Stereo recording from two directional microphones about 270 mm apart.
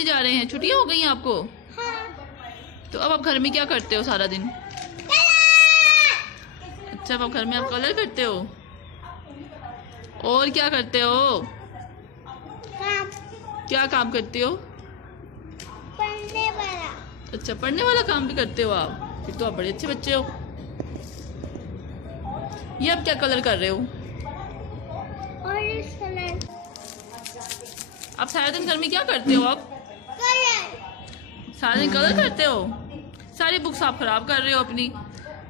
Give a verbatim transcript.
जा रहे हैं, छुट्टियां हो गई आपको? हाँ। तो अब आप घर में क्या करते हो सारा दिन? अच्छा, अब घर में आप कलर करते हो, और क्या करते हो? काम। क्या काम करते हो? पढ़ने वाला। अच्छा, पढ़ने वाला काम भी करते हो आप, फिर तो आप बड़े अच्छे बच्चे हो। ये आप क्या कलर कर रहे हो? Orange colour. आप सारा दिन घर में क्या करते हो? आप कलर। सारा दिन कलर करते हो? सारी बुक्स आप खराब कर रहे हो अपनी।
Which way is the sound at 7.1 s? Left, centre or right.
Left.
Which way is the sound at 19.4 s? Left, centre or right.
Left.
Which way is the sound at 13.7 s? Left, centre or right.
Left.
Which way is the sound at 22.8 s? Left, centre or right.
Left.